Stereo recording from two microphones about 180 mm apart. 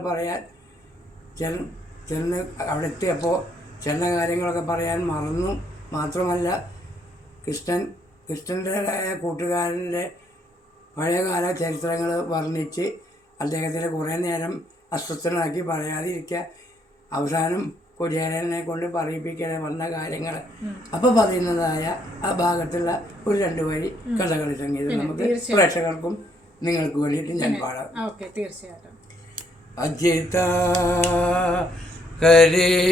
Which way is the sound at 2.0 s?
20° left (ahead or behind).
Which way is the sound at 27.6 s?
5° right (ahead or behind).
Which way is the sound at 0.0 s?
20° left (ahead or behind).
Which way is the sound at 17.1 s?
20° left (ahead or behind).